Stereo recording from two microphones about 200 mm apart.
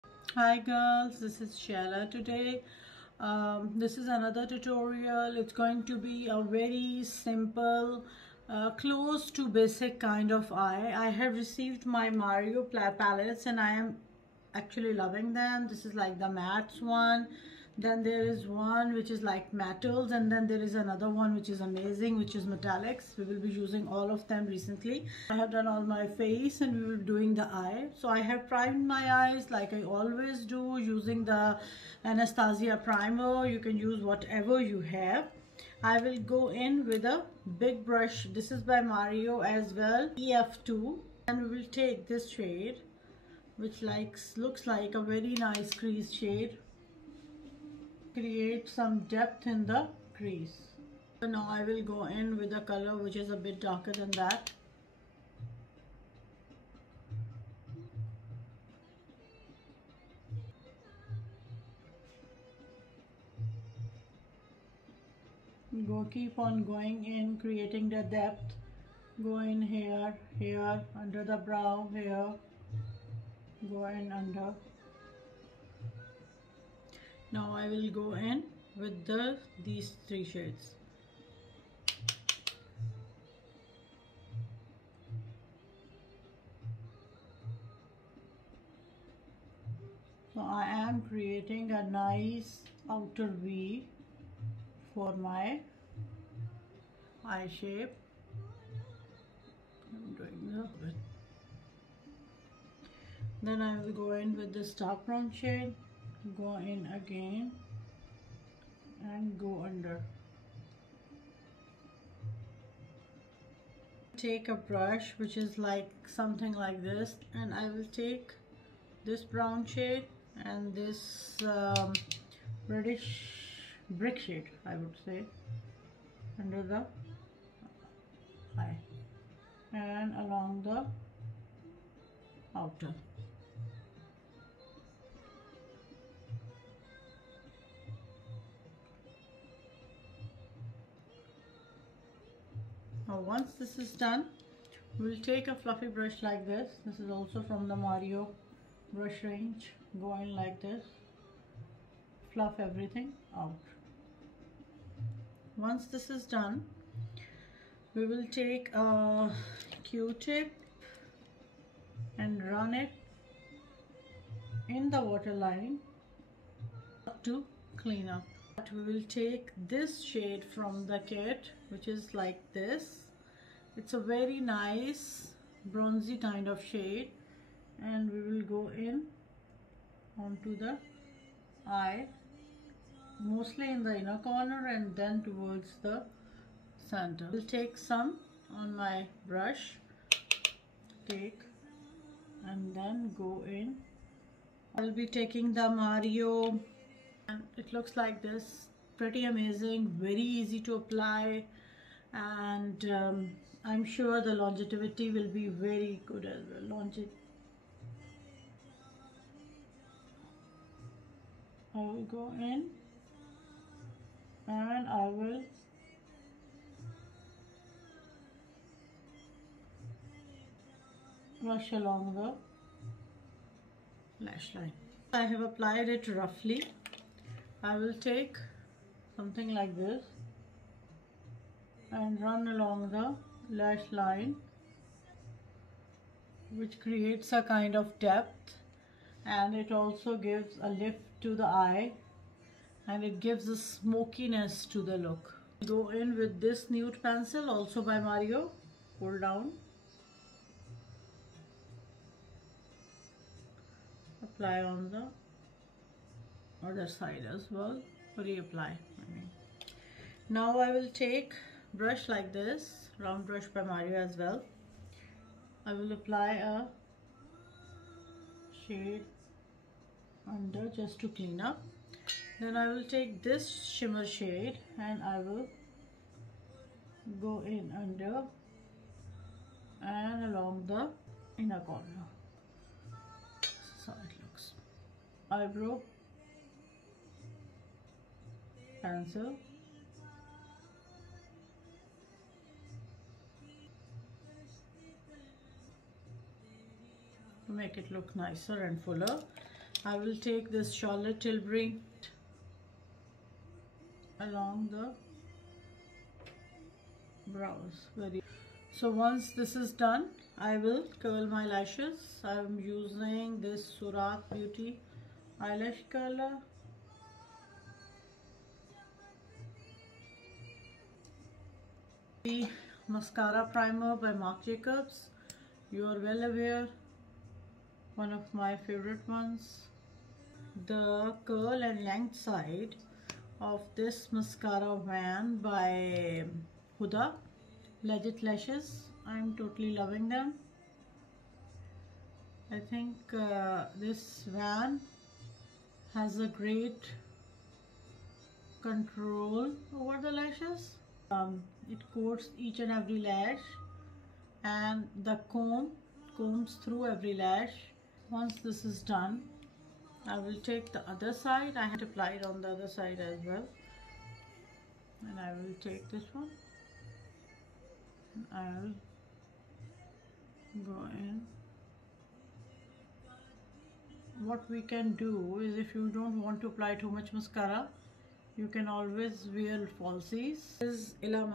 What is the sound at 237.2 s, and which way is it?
Speech, centre (ahead or behind).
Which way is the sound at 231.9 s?
Centre (ahead or behind).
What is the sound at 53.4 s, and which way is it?
Speech, centre (ahead or behind).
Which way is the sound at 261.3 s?
75° right (ahead or behind).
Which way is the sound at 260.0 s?
Centre (ahead or behind).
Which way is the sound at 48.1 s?
5° right (ahead or behind).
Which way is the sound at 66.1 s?
5° right (ahead or behind).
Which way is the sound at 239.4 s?
5° right (ahead or behind).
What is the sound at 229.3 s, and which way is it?
Speech, 5° right (ahead or behind).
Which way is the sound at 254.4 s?
60° right (ahead or behind).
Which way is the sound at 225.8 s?
5° left (ahead or behind).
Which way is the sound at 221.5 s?
Centre (ahead or behind).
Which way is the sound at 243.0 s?
5° right (ahead or behind).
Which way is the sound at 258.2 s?
Centre (ahead or behind).